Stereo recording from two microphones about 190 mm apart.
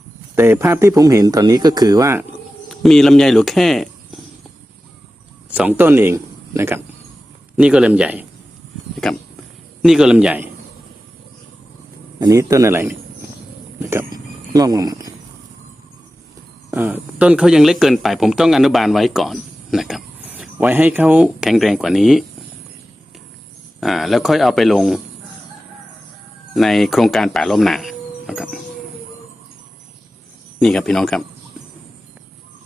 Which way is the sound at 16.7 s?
10° right (ahead or behind).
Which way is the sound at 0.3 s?
10° right (ahead or behind).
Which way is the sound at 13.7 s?
15° right (ahead or behind).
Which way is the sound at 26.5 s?
Centre (ahead or behind).